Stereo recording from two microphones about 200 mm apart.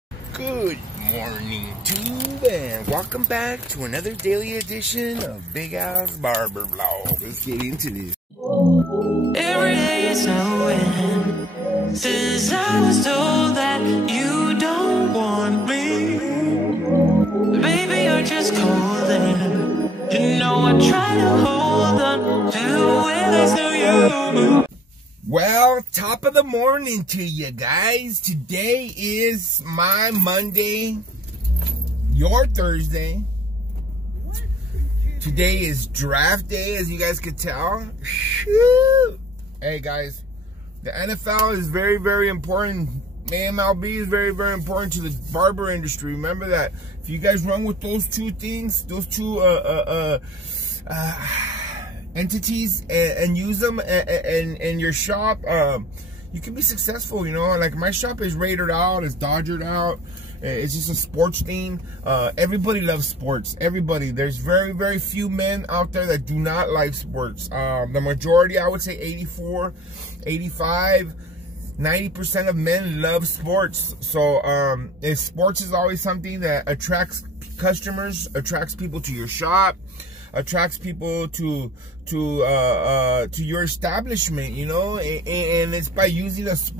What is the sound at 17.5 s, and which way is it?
Music, centre (ahead or behind).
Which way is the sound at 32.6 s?
20° right (ahead or behind).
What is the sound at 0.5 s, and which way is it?
Speech, 10° right (ahead or behind).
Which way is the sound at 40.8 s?
15° right (ahead or behind).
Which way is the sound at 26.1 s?
15° right (ahead or behind).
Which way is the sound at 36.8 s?
10° right (ahead or behind).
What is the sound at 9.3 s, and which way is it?
Music, centre (ahead or behind).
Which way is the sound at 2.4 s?
5° right (ahead or behind).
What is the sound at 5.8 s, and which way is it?
Speech, centre (ahead or behind).